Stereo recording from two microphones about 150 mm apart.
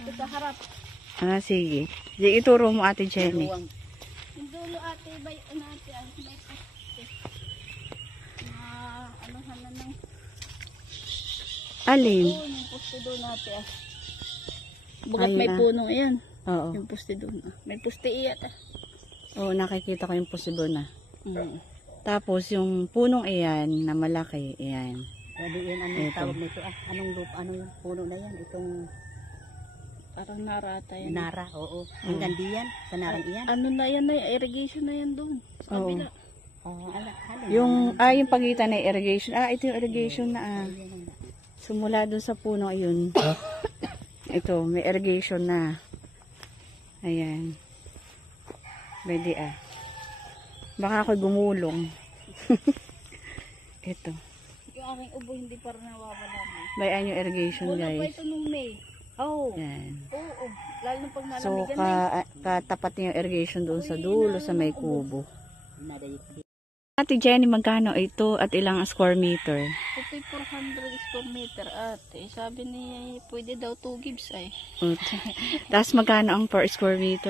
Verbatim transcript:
Sa harap. Ah, sige. Sige, ituro mo Ate Jenny. Yung dulo ate, bay, ano ate, may poste. Na, ano hala nang... Alin? Oo, yung poste doon ate ah. Bagat may puno, ayan. Oo. Yung poste doon ah. May poste iyat ah. Oo, nakikita ko yung poste doon ah. Hmm. Tapos yung punong iyan na malaki, iyan. Pwede yun, anong tawag nito ah? Anong lupa, ano yung puno na yan? Itong... Parang narata yan. Nara, oo. Ang gandi yan, sa narang iyan. Ano na yan na, irrigation na yan doon. Sa kabila. Oh, ala, ala, yung, ah, yung pagitan na irrigation. Ah, ito yung irrigation na ah. Sumula doon sa puno, ayun. Ito, may irrigation na. Ayan. Pwede ah. Baka ako gumulong. Ito. Yung aking ubo hindi para nawawala na. Bayan yung irrigation guys. Wala pa ito nung May. Oh. Yan. Oo. Lalo na pag malamig. So, ka, katapat niya yung irrigation doon sa dulo sa may kubo. Ate Jenny, magkano ito at ilang square meter? Okay, four hundred square meter ate. Sabi niya, pwede daw two gigs ay. Tapos magkano ang per square meter?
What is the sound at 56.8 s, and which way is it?
A woman's voice, 10° left (ahead or behind).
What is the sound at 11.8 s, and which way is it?
Speech, 5° left (ahead or behind).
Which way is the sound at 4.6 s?
10° right (ahead or behind).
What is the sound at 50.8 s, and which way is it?
Speech, 5° left (ahead or behind).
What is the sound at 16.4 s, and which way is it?
Speech, 20° left (ahead or behind).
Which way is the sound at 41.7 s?
35° left (ahead or behind).